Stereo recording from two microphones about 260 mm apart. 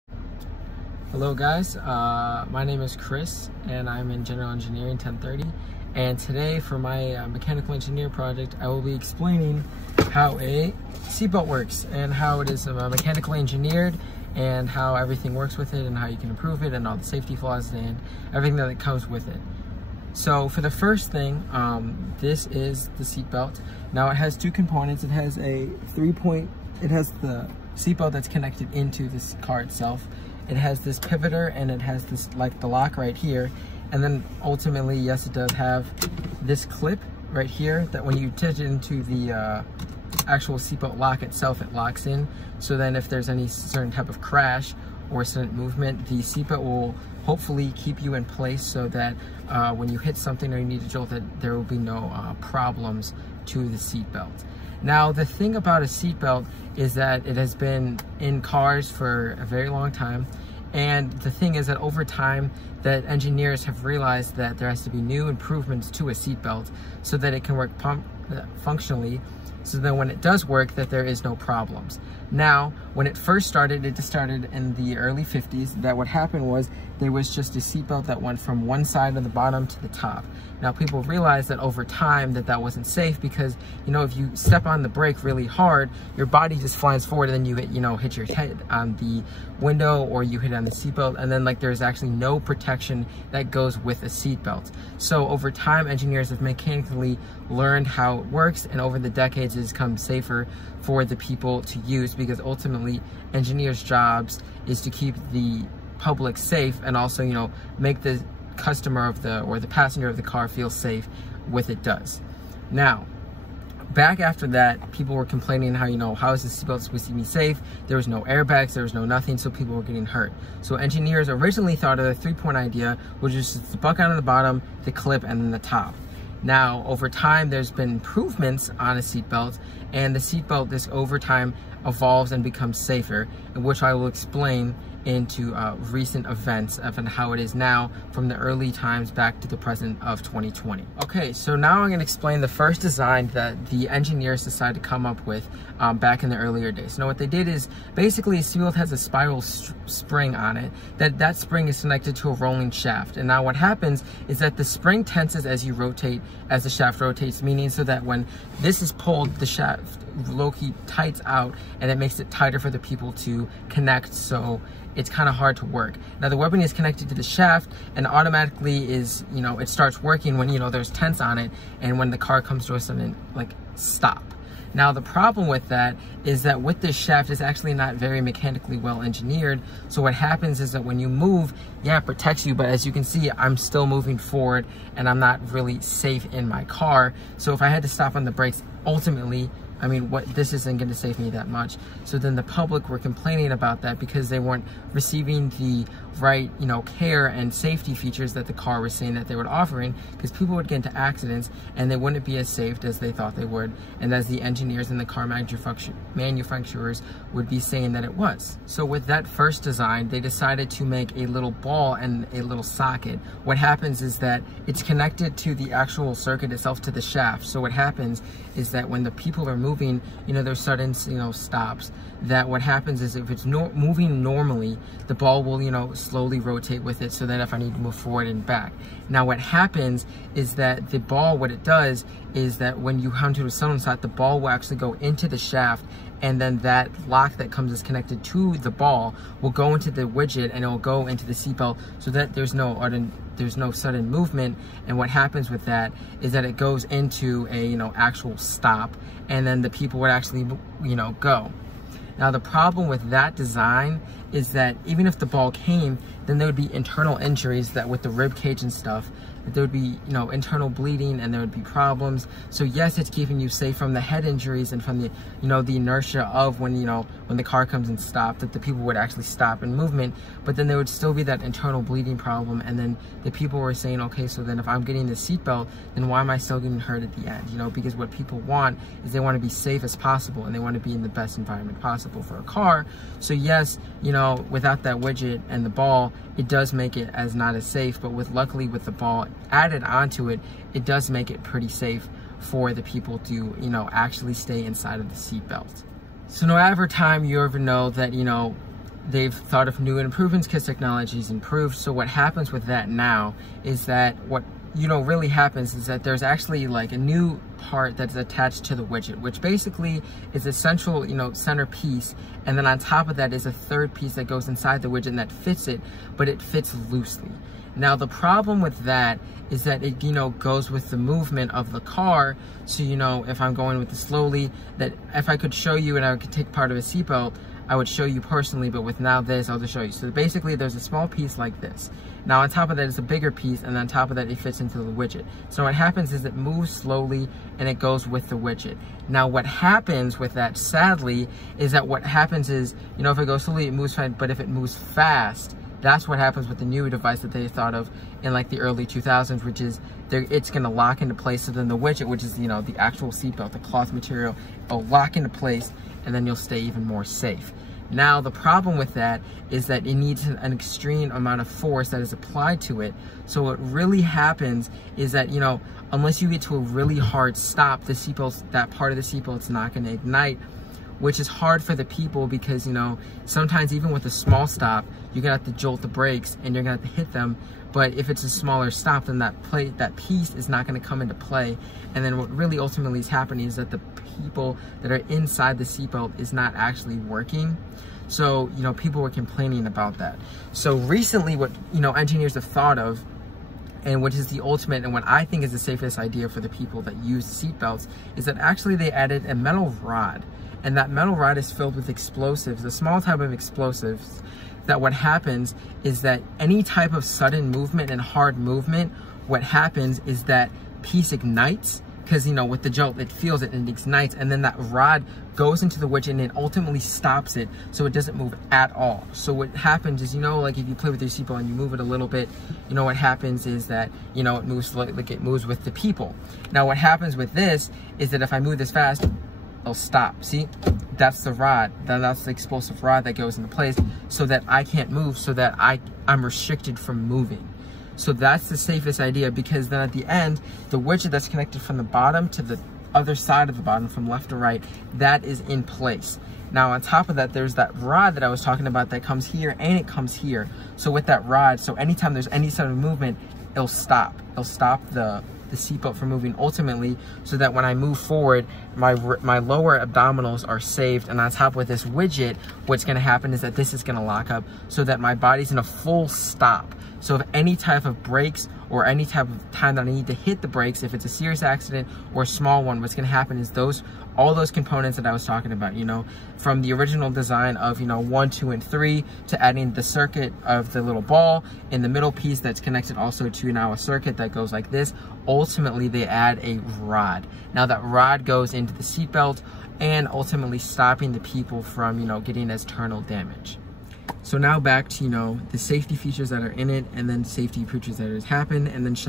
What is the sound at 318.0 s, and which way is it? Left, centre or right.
Speech, centre.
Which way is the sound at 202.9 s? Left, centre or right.
Centre.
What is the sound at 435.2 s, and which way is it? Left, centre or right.
Speech, centre.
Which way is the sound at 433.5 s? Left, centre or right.
Centre.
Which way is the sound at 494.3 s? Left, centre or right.
Centre.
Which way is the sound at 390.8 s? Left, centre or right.
Centre.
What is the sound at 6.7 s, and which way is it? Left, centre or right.
Speech, centre.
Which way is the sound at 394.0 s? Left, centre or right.
Centre.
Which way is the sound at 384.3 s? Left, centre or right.
Centre.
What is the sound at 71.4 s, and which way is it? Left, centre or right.
A man's voice, centre.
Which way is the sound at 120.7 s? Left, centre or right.
Centre.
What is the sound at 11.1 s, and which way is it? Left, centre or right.
Speech, centre.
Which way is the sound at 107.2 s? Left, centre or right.
Centre.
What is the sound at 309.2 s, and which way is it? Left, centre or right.
Speech, centre.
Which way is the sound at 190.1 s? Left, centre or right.
Centre.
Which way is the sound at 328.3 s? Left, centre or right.
Centre.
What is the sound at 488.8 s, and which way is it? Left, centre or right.
Speech, left.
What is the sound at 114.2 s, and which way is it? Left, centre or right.
Speech, centre.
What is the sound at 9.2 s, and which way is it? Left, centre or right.
Speech, centre.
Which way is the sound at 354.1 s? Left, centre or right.
Centre.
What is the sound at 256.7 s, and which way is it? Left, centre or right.
Speech, centre.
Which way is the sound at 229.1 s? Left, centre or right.
Centre.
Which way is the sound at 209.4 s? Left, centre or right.
Centre.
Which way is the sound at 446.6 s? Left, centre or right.
Centre.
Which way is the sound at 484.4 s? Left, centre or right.
Centre.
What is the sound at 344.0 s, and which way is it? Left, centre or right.
A man's voice, centre.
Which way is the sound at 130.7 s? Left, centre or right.
Centre.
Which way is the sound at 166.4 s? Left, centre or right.
Centre.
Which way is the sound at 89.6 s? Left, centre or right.
Centre.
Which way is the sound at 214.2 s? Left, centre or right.
Centre.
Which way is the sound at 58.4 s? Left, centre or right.
Centre.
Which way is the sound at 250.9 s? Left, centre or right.
Centre.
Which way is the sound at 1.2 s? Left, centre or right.
Centre.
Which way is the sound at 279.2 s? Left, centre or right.
Centre.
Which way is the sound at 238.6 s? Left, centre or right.
Centre.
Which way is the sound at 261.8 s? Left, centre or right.
Centre.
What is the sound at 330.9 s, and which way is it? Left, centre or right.
Speech, centre.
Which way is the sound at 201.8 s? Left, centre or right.
Centre.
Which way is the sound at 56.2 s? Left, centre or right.
Centre.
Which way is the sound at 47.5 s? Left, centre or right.
Centre.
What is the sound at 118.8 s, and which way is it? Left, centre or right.
Speech, centre.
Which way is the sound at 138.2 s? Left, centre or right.
Centre.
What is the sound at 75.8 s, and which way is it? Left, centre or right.
Speech, centre.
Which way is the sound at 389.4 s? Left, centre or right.
Centre.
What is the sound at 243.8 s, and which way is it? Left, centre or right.
Speech, centre.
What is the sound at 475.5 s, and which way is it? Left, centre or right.
Speech, centre.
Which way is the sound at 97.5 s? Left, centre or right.
Centre.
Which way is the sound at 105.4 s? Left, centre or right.
Left.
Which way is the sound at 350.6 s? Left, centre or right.
Centre.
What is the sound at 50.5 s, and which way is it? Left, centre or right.
Speech, centre.